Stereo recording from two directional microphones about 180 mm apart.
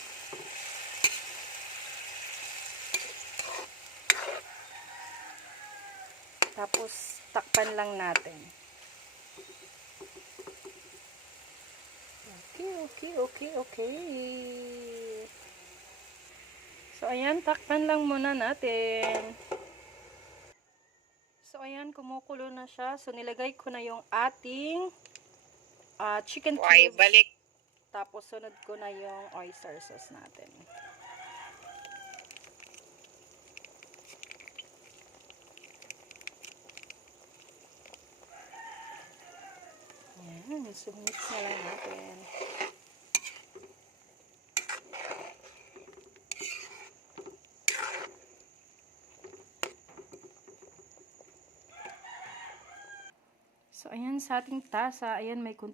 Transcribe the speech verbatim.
Tapos, takpan lang natin. Okay, okay, okay, okay. So, ayan, takpan lang muna natin. So, ayan, kumukulo na siya. So, nilagay ko na yung ating uh, chicken cubes. Ay, balik. Tapos, sunod ko na yung oyster sauce natin. Ayan, sumix na lang natin. So, ayan sa ating tasa, ayan may kunti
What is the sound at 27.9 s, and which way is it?
Speech, 5° left (ahead or behind).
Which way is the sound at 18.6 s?
5° right (ahead or behind).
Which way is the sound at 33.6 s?
40° left (ahead or behind).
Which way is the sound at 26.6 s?
75° right (ahead or behind).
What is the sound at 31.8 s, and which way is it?
Chicken, 35° left (ahead or behind).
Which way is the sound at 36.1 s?
50° left (ahead or behind).